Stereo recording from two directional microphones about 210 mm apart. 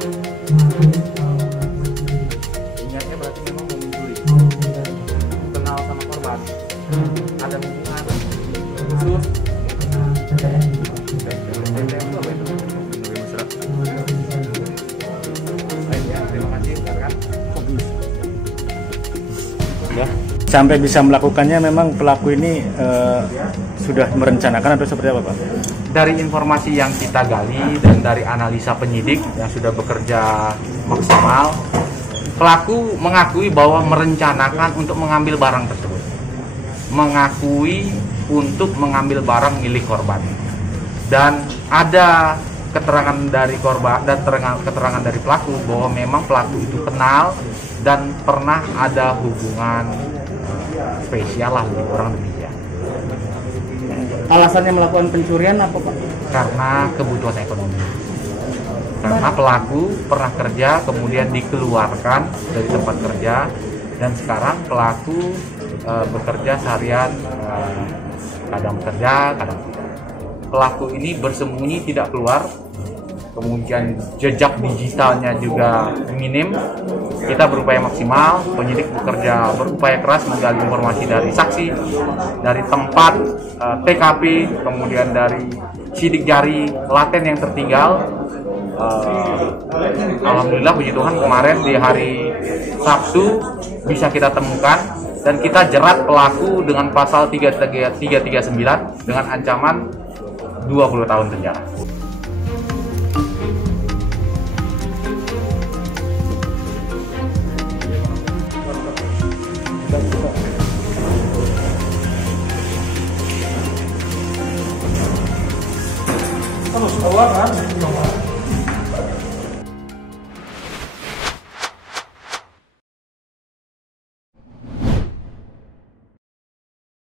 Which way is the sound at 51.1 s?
5° left (ahead or behind).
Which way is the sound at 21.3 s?
5° right (ahead or behind).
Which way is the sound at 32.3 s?
5° left (ahead or behind).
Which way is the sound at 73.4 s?
5° left (ahead or behind).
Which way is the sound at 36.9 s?
5° left (ahead or behind).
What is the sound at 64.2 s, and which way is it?
A man's voice, 5° left (ahead or behind).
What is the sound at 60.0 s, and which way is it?
A man's voice, 5° left (ahead or behind).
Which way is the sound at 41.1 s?
5° left (ahead or behind).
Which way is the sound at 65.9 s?
5° left (ahead or behind).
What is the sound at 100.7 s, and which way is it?
A man's voice, centre (ahead or behind).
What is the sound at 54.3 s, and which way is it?
A man's voice, 40° right (ahead or behind).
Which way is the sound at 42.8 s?
5° left (ahead or behind).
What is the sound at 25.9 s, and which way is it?
A man's voice, 5° left (ahead or behind).